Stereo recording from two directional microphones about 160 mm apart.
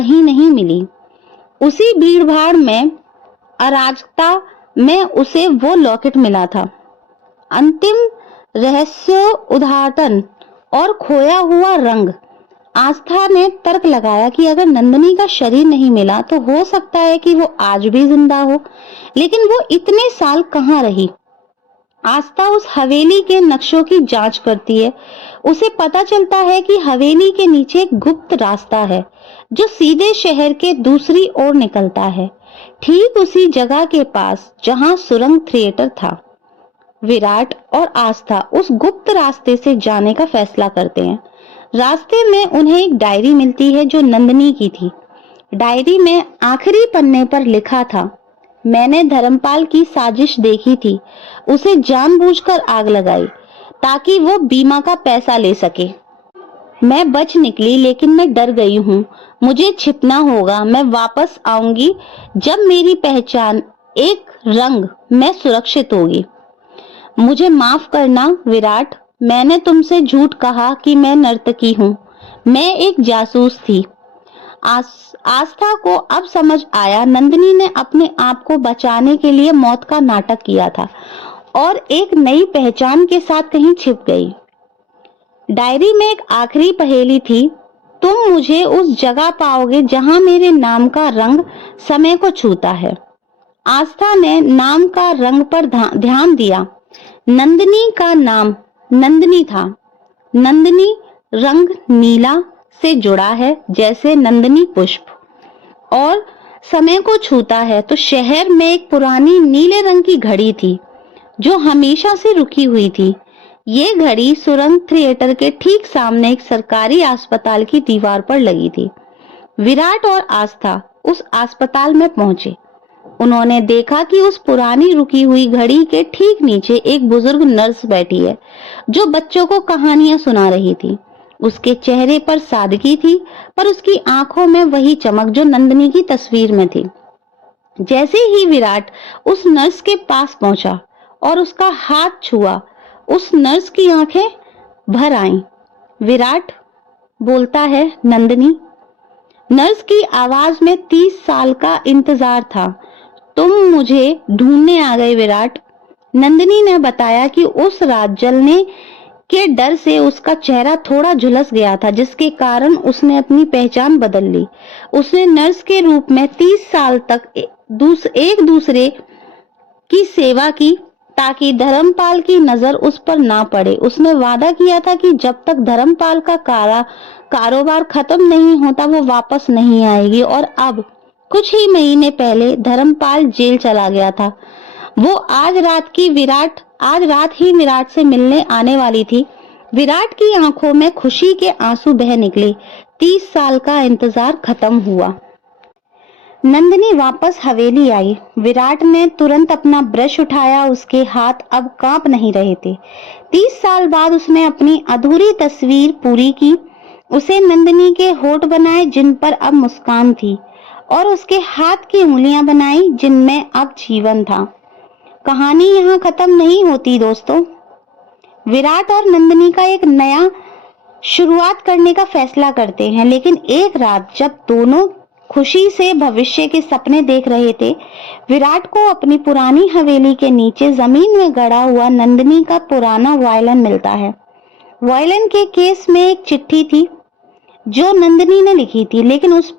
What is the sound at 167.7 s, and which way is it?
A woman's voice, 40° left (ahead or behind).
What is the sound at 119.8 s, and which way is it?
Speech, 45° left (ahead or behind).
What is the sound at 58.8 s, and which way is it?
A woman's voice, 30° left (ahead or behind).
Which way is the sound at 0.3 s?
40° left (ahead or behind).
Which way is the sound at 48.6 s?
45° left (ahead or behind).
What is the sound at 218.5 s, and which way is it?
Speech, 40° left (ahead or behind).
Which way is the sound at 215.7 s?
40° left (ahead or behind).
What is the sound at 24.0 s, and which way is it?
A woman's voice, 45° left (ahead or behind).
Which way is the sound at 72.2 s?
40° left (ahead or behind).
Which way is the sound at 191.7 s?
45° left (ahead or behind).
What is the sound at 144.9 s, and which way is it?
Speech, 40° left (ahead or behind).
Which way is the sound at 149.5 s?
40° left (ahead or behind).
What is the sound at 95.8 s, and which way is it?
A woman's voice, 40° left (ahead or behind).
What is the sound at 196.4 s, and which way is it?
Speech, 45° left (ahead or behind).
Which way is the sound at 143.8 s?
40° left (ahead or behind).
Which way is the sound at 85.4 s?
40° left (ahead or behind).